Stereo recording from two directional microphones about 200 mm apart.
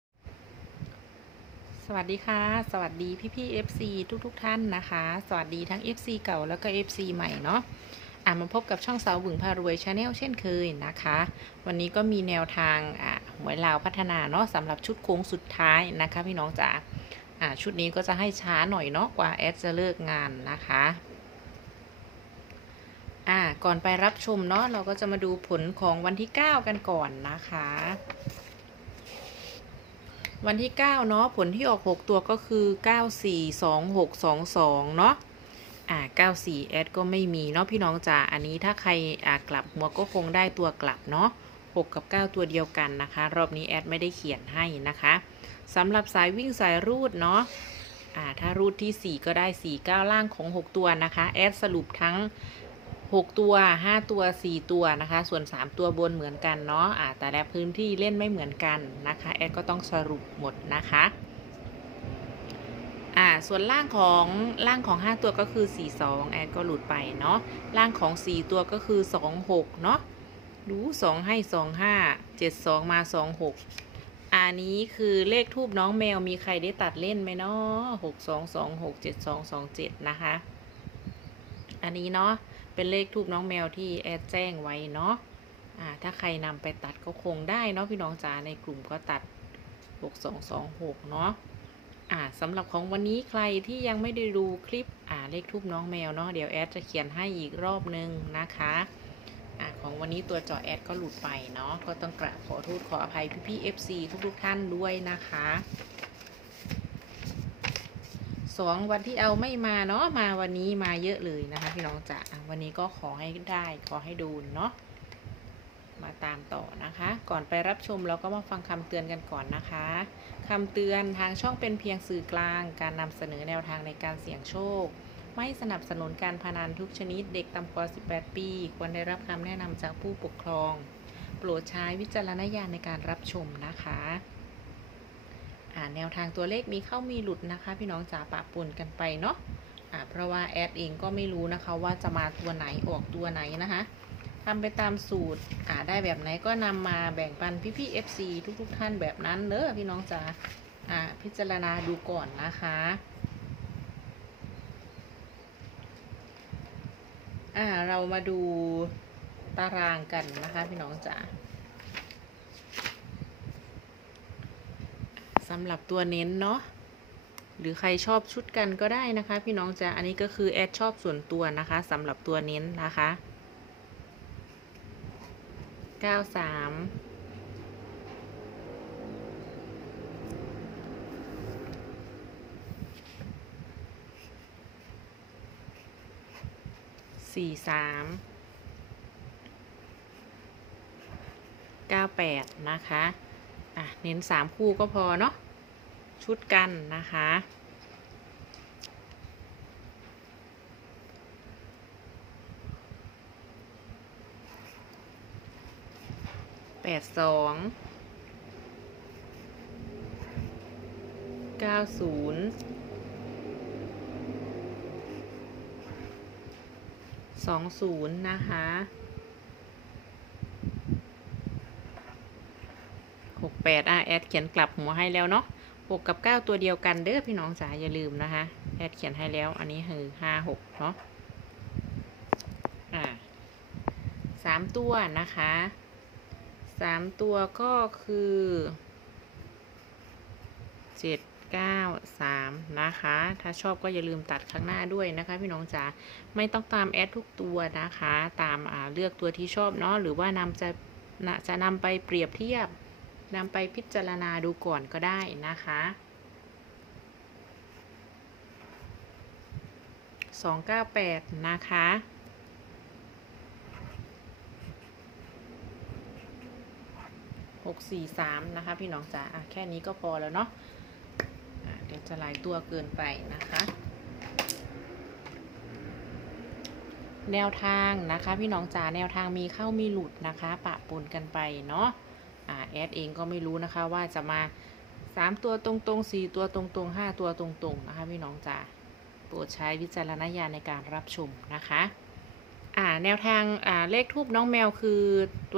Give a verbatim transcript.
สวัสดีค่ะสวัสดีพี่พี่ เอฟ ซี ทุกทุกท่านนะคะสวัสดีทั้ง เอฟ ซี เก่าแล้วก็ เอฟ ซี ใหม่เนาะอ่ะมาพบกับช่องสาวบึงพารวย Channel เช่นเคยนะคะวันนี้ก็มีแนวทางอ่ะหวยลาวพัฒนาเนาะสำหรับชุดโค้งสุดท้ายนะคะพี่น้องจ๋าอ่ะชุดนี้ก็จะให้ช้าหน่อยเนาะกว่าแอดจะเลิกงานนะคะอ่ะก่อนไปรับชมเนาะเราก็จะมาดูผลของวันที่เก้ากันก่อนนะคะวันที่เก้าเนาะผลที่ออกหกตัวก็คือเก้า สี่ สอง หก สอง สองเนาะอ่าเก้า สี่แอดก็ไม่มีเนาะพี่น้องจ๋าอันนี้ถ้าใครอ่ากลับหัวก็คงได้ตัวกลับเนาะหกกับเก้าตัวเดียวกันนะคะรอบนี้แอดไม่ได้เขียนให้นะคะสำหรับสายวิ่งสายรูดเนาะอ่าถ้ารูดที่สี่ก็ได้สี่ เก้าล่างของหกตัวนะคะแอดสรุปทั้งหกตัวห้าตัวสี่ตัวนะคะส่วนสามตัวบนเหมือนกันเนาะอ่าแต่ละพื้นที่เล่นไม่เหมือนกันนะคะแอดก็ต้องสรุปหมดนะคะอ่าส่วนล่างของล่างของห้าตัวก็คือสี่ สองแอดก็หลุดไปเนาะล่างของสี่ตัวก็คือสอง หกเนาะดูสองให้สอง ห้า เจ็ด สองมาสอง หกอันนี้คือเลขทูบน้องแมวมีใครได้ตัดเล่นไหมเนาะหก สอง สอง หก เจ็ด สอง สอง เจ็ดนะคะอันนี้เนาะเป็นเลขทูบน้องแมวที่แอดแจ้งไว้เนาะอ่าถ้าใครนำไปตัดก็คงได้เนาะพี่น้องจ๋าในกลุ่มก็ตัดหก สอง สอง หกเนาะอ่าสำหรับของวันนี้ใครที่ยังไม่ได้ดูคลิปอ่าเลขทูบน้องแมวเนาะเดี๋ยวแอดจะเขียนให้อีกรอบนึงนะคะอ่าของวันนี้ตัวจอแอดก็หลุดไปเนาะก็ต้องกราบขอโทษขออภัยพี่พี่ เอฟ ซี ทุกๆท่านด้วยนะคะสองวันที่เอาไม่มาเนาะมาวันนี้มาเยอะเลยนะคะพี่น้องจ๋าวันนี้ก็ขอให้ได้ขอให้ดูเนาะมาตามต่อนะคะก่อนไปรับชมเราก็มาฟังคำเตือนกันก่อนนะคะคำเตือนทางช่องเป็นเพียงสื่อกลางการนำเสนอแนวทางในการเสี่ยงโชคไม่สนับสนุนการพนันทุกชนิดเด็กต่ำกว่าสิบแปดปีควรได้รับคำแนะนำจากผู้ปกครองโปรดใช้วิจารณญาณในการรับชมนะคะอ่าแนวทางตัวเลขมีเข้ามีหลุดนะคะพี่น้องจ๋าปะปนกันไปเนาะอ่าเพราะว่าแอดเองก็ไม่รู้นะคะว่าจะมาตัวไหนออกตัวไหนนะคะทำไปตามสูตรอ่าได้แบบไหนก็นำมาแบ่งปันพี่พี่ เอฟ ซี ทุกๆท่านแบบนั้นเด้อพี่น้องจ๋าอ่าพิจารณาดูก่อนนะคะอ่าเรามาดูตารางกันนะคะพี่น้องจ๋าสำหรับตัวเน้นเนาะหรือใครชอบชุดกันก็ได้นะคะพี่น้องจ๋าอันนี้ก็คือแอดชอบส่วนตัวนะคะสำหรับตัวเน้นนะคะเก้า สามสี่ สามเก้า แปดนะคะอ่ะเน้นสามคู่ก็พอเนาะชุดกันนะคะแปด สองเก้า ศูนย์สอง ศูนย์นะคะหก แปดอ่ะแอดเขียนกลับหัวให้แล้วเนาะหกกับเก้าตัวเดียวกันเด้อพี่น้องจ๋าอย่าลืมนะคะแอดเขียนให้แล้วอันนี้คือห้า หกเนาะอ่าสามตัวนะคะสามตัวก็คือเจ็ด เก้า สามนะคะถ้าชอบก็อย่าลืมตัดข้างหน้าด้วยนะคะพี่น้องจ๋าไม่ต้องตามแอดทุกตัวนะคะตามอ่าเลือกตัวที่ชอบเนาะหรือว่านำจะจะนำไปเปรียบเทียบนำไปพิจารณาดูก่อนก็ได้นะคะสอง เก้า แปดนะคะหก สี่ สามนะคะพี่น้องจ๋าแค่นี้ก็พอแล้วเนาะะเดี๋ยวจะหลายตัวเกินไปนะคะแนวทางนะคะพี่น้องจ๋าแนวทางมีเข้ามีหลุดนะคะปะปนกันไปเนาะแอดเองก็ไม่รู้นะคะว่าจะมาสามตัวตรงๆสี่ตัวตรงๆห้าตัวตรงๆนะคะพี่น้องจ๋าโปรดใช้วิจารณญาณในการรับชมนะคะอ่าแนวทางอ่าเลขทูบน้องแมวคือตัว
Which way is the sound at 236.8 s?
45° right (ahead or behind).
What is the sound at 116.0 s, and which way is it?
A woman's voice, 30° right (ahead or behind).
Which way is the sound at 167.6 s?
45° right (ahead or behind).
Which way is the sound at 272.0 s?
30° right (ahead or behind).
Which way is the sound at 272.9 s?
40° right (ahead or behind).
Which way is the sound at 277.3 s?
25° right (ahead or behind).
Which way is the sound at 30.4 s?
30° right (ahead or behind).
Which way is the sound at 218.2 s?
45° right (ahead or behind).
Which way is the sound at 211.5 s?
45° right (ahead or behind).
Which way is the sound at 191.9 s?
40° right (ahead or behind).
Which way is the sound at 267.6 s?
25° right (ahead or behind).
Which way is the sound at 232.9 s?
30° right (ahead or behind).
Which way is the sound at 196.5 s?
40° right (ahead or behind).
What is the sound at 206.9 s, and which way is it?
Speech, 45° right (ahead or behind).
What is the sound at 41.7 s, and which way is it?
Speech, 30° right (ahead or behind).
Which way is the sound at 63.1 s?
35° right (ahead or behind).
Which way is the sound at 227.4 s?
45° right (ahead or behind).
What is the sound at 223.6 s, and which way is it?
A woman's voice, 40° right (ahead or behind).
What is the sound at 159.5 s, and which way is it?
Speech, 30° right (ahead or behind).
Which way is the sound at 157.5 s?
25° right (ahead or behind).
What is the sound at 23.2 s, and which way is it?
Speech, 35° right (ahead or behind).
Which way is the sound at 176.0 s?
50° right (ahead or behind).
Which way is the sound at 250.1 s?
40° right (ahead or behind).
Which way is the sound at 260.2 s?
50° right (ahead or behind).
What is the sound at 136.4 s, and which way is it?
A woman's voice, 35° right (ahead or behind).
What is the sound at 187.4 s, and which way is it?
A woman's voice, 40° right (ahead or behind).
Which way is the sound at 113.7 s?
25° right (ahead or behind).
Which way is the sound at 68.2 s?
35° right (ahead or behind).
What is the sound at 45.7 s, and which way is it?
Speech, 35° right (ahead or behind).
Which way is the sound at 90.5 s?
25° right (ahead or behind).